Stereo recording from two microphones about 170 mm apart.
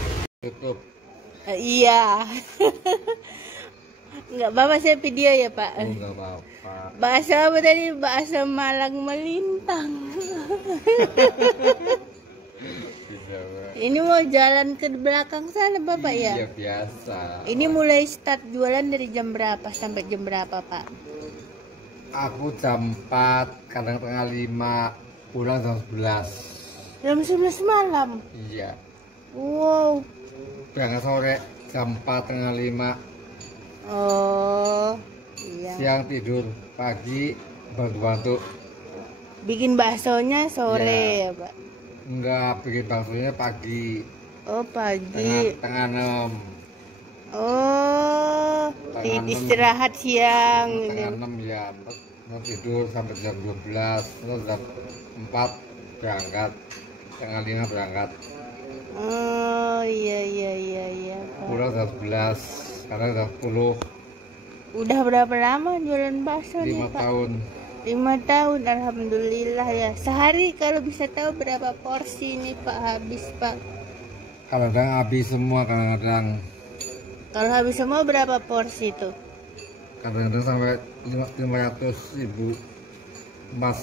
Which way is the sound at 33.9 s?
25° right (ahead or behind).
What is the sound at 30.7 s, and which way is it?
Speech, 60° left (ahead or behind).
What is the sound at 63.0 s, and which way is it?
A man's voice, 55° left (ahead or behind).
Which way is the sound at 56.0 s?
55° left (ahead or behind).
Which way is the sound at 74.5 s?
60° left (ahead or behind).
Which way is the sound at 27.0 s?
20° right (ahead or behind).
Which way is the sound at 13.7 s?
25° right (ahead or behind).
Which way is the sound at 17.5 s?
20° right (ahead or behind).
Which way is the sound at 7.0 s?
10° right (ahead or behind).